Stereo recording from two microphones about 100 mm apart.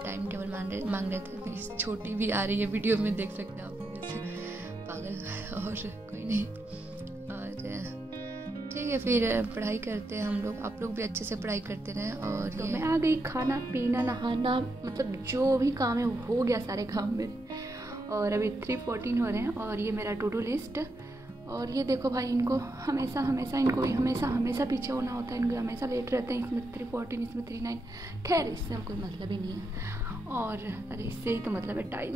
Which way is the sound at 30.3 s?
25° right (ahead or behind).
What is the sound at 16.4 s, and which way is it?
A woman's voice, 30° right (ahead or behind).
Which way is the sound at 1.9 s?
20° right (ahead or behind).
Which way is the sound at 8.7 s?
25° right (ahead or behind).